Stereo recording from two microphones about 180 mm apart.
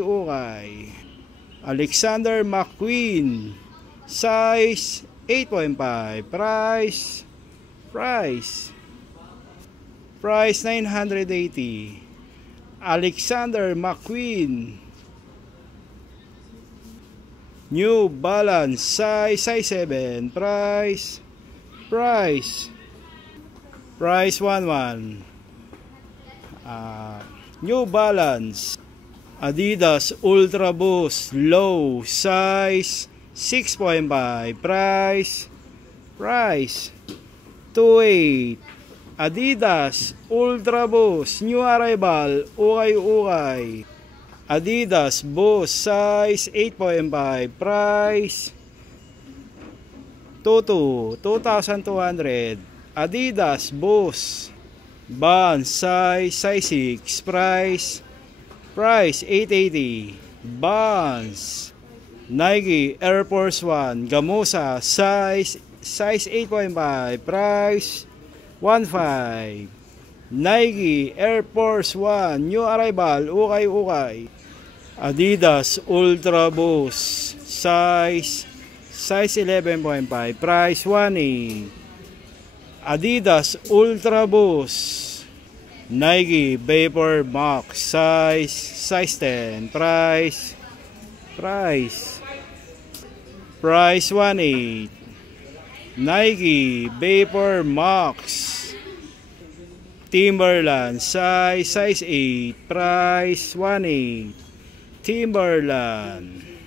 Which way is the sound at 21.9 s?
20° right (ahead or behind).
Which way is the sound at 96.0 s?
5° right (ahead or behind).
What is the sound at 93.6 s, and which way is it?
Speech, centre (ahead or behind).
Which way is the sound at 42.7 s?
10° right (ahead or behind).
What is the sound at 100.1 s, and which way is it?
Speech, centre (ahead or behind).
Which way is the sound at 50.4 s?
20° right (ahead or behind).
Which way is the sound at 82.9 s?
Centre (ahead or behind).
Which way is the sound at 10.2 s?
Centre (ahead or behind).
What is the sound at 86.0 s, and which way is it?
Speech, centre (ahead or behind).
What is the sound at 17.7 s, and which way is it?
Speech, centre (ahead or behind).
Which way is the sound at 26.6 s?
5° left (ahead or behind).